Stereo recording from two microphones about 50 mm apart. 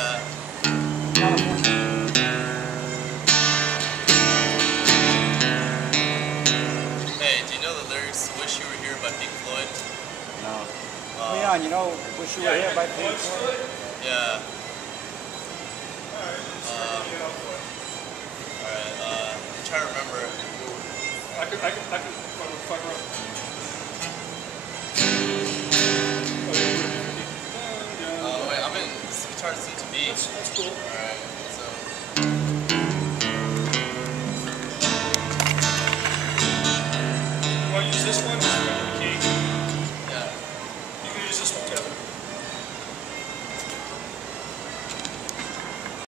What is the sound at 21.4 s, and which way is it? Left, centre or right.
Vehicle, left.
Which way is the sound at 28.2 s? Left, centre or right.
Centre.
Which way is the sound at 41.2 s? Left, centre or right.
Centre.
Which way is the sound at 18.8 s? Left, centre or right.
Centre.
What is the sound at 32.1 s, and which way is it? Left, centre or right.
Music, left.